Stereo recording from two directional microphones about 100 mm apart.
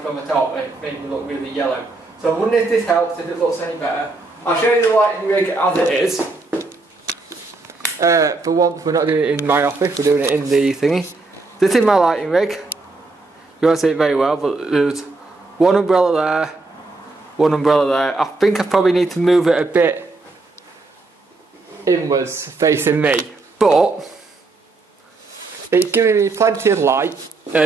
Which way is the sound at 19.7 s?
20° right (ahead or behind).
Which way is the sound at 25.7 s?
25° right (ahead or behind).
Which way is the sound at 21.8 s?
30° right (ahead or behind).